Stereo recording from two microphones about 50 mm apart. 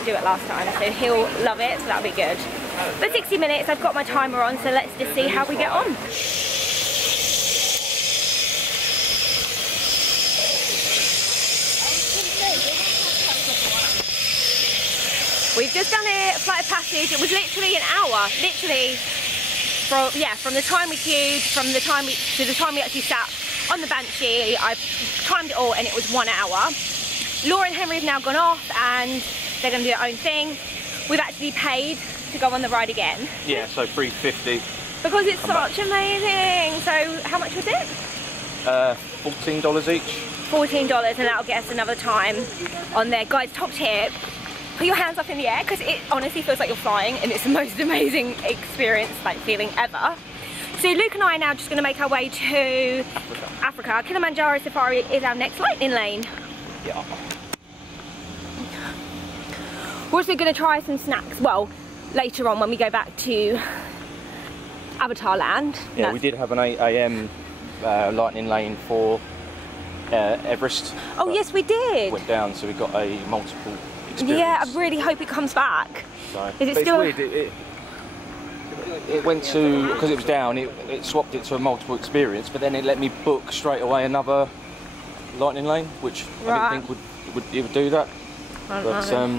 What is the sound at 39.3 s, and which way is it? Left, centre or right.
Speech, right.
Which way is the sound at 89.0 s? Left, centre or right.
Centre.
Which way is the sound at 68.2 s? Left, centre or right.
Centre.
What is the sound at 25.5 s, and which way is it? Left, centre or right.
Speech, right.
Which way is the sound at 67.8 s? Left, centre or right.
Right.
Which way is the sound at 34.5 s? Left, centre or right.
Right.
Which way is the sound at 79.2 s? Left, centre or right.
Centre.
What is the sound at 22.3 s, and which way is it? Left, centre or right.
Speech, centre.